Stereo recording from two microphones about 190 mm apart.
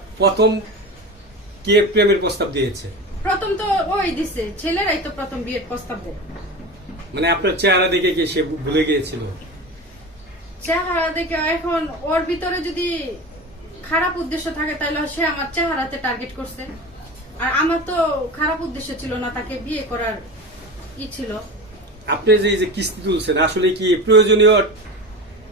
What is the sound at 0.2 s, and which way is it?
A man's voice, 60° right (ahead or behind).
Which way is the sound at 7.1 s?
60° right (ahead or behind).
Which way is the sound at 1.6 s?
60° right (ahead or behind).